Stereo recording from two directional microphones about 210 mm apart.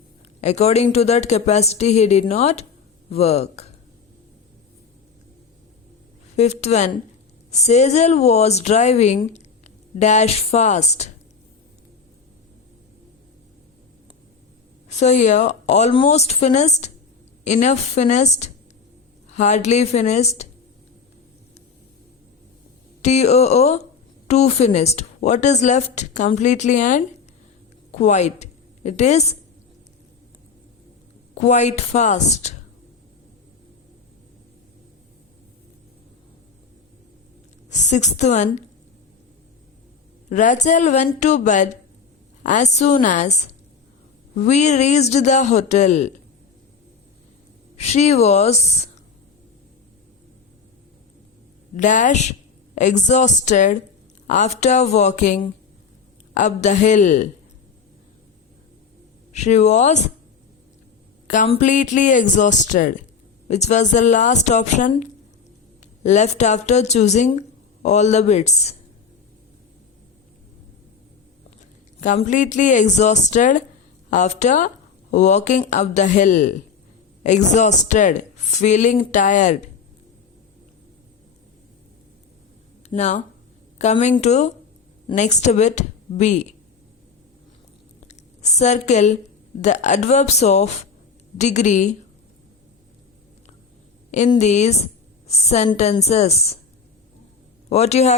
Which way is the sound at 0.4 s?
30° left (ahead or behind).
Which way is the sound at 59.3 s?
35° left (ahead or behind).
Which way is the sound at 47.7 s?
30° left (ahead or behind).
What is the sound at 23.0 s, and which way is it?
A woman's voice, 30° left (ahead or behind).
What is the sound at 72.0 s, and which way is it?
Speech, 35° left (ahead or behind).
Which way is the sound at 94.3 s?
35° left (ahead or behind).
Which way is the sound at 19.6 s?
30° left (ahead or behind).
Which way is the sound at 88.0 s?
30° left (ahead or behind).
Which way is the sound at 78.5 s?
35° left (ahead or behind).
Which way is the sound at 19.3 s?
35° left (ahead or behind).